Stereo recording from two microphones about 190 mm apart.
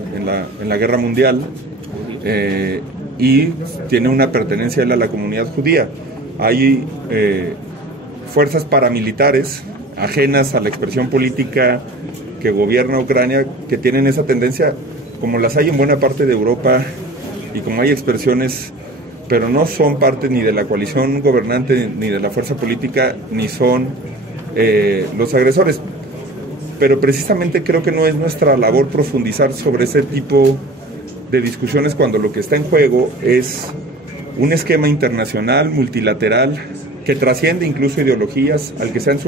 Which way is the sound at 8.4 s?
55° right (ahead or behind).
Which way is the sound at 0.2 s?
55° right (ahead or behind).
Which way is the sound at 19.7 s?
50° right (ahead or behind).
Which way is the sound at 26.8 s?
55° right (ahead or behind).